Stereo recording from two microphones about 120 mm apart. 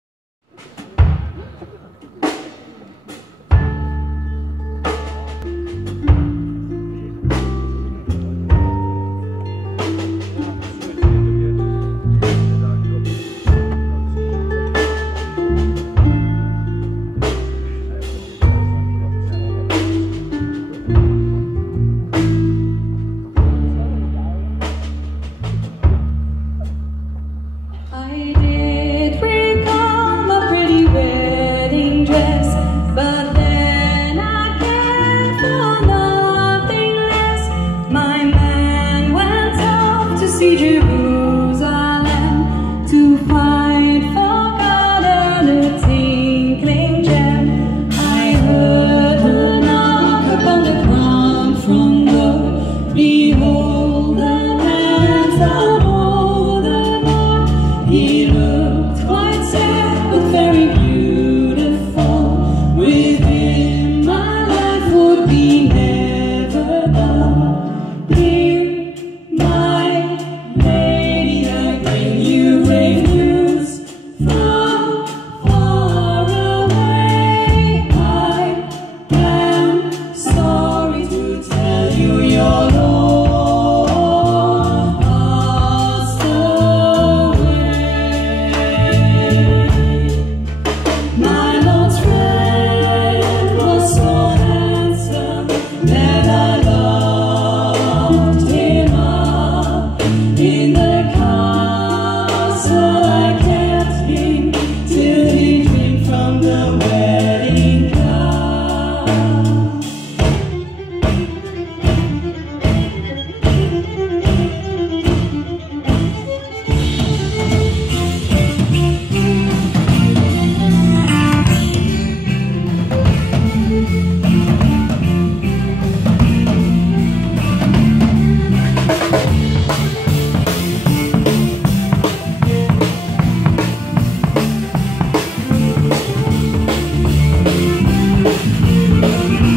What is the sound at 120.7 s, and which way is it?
Music, 25° right (ahead or behind).